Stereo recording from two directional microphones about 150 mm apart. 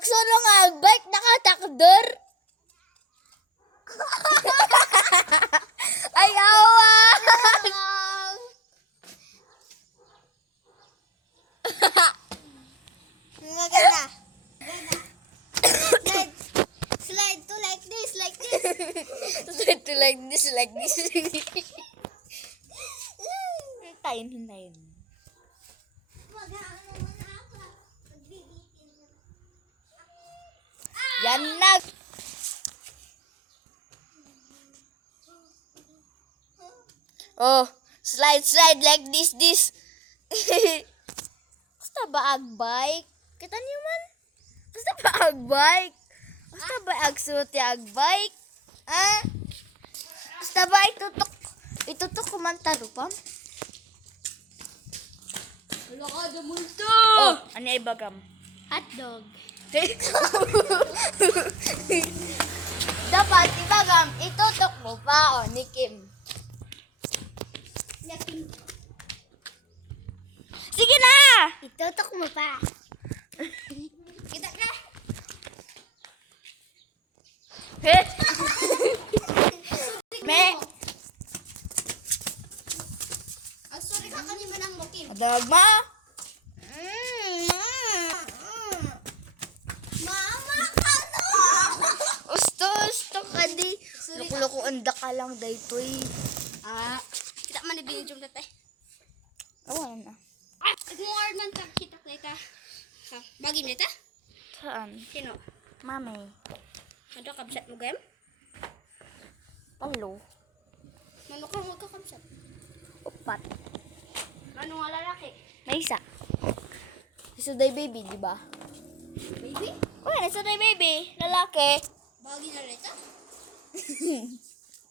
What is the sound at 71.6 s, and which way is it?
A child's voice, 50° left (ahead or behind).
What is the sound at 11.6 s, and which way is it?
Laughter, 30° left (ahead or behind).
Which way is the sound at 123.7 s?
20° left (ahead or behind).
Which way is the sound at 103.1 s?
65° left (ahead or behind).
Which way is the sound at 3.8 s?
25° left (ahead or behind).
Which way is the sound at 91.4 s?
60° left (ahead or behind).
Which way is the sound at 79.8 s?
15° left (ahead or behind).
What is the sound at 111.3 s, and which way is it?
A child's voice, 65° left (ahead or behind).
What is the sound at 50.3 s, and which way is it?
A woman's voice, 15° left (ahead or behind).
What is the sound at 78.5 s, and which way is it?
Giggle, 30° left (ahead or behind).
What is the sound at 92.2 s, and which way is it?
Female singing, 5° right (ahead or behind).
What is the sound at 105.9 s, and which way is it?
Child singing, 25° left (ahead or behind).